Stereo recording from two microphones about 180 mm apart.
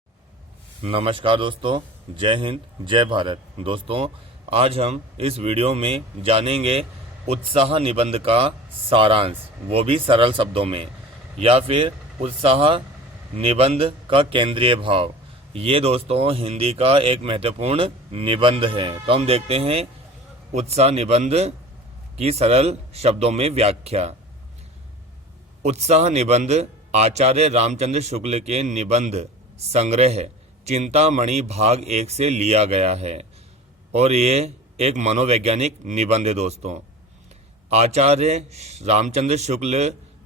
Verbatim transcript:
नमस्कार दोस्तों, जय हिंद, जय भारत। दोस्तों, आज हम इस वीडियो में जानेंगे उत्साह निबंध का सारांश, वो भी सरल शब्दों में, या फिर उत्साह निबंध का केंद्रीय भाव। ये दोस्तों हिंदी का एक महत्वपूर्ण निबंध है। तो हम देखते हैं उत्साह निबंध की सरल शब्दों में व्याख्या। उत्साह निबंध आचार्य रामचंद्र शुक्ल के निबंध संग्रह चिंतामणि भाग एक से लिया गया है और ये एक मनोवैज्ञानिक निबंध है। दोस्तों, आचार्य रामचंद्र शुक्ल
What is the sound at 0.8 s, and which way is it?
A man's voice, 30° right (ahead or behind).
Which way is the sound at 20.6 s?
35° right (ahead or behind).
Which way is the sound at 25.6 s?
35° right (ahead or behind).